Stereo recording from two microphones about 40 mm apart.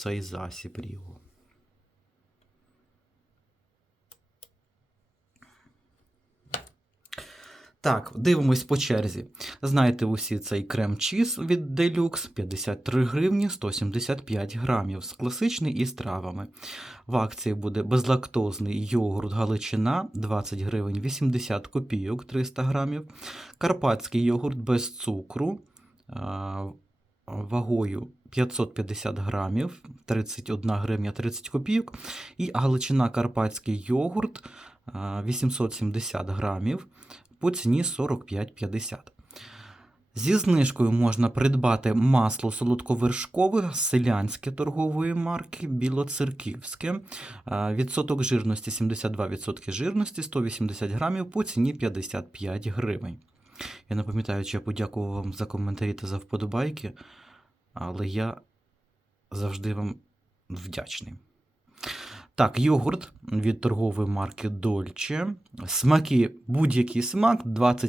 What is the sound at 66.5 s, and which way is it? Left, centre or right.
Speech, right.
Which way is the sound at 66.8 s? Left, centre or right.
Right.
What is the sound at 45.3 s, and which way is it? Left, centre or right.
Speech, right.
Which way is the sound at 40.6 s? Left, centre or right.
Right.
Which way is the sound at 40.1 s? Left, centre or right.
Centre.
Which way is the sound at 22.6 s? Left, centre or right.
Centre.